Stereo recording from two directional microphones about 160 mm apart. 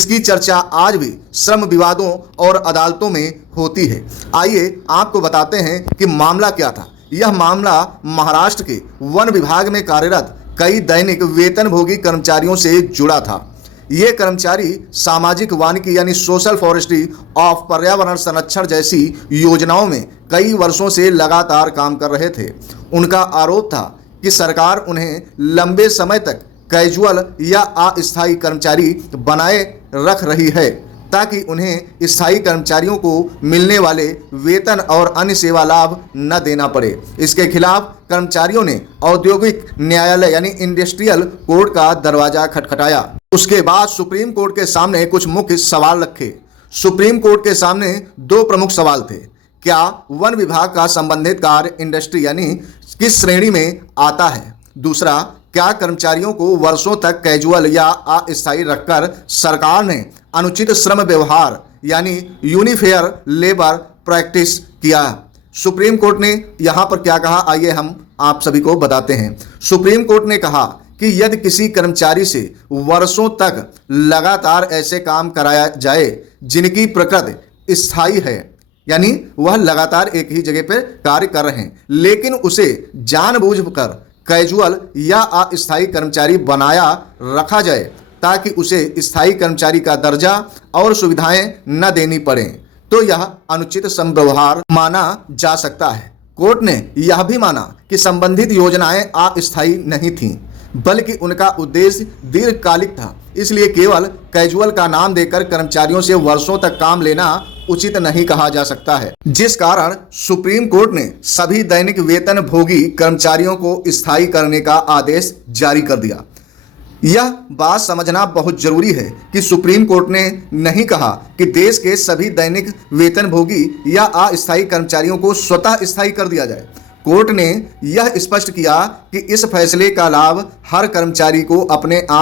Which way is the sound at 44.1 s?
30° left (ahead or behind).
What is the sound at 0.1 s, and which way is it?
Speech, 25° left (ahead or behind).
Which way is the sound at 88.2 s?
30° left (ahead or behind).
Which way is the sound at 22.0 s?
30° left (ahead or behind).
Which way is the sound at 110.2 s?
20° left (ahead or behind).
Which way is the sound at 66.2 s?
25° left (ahead or behind).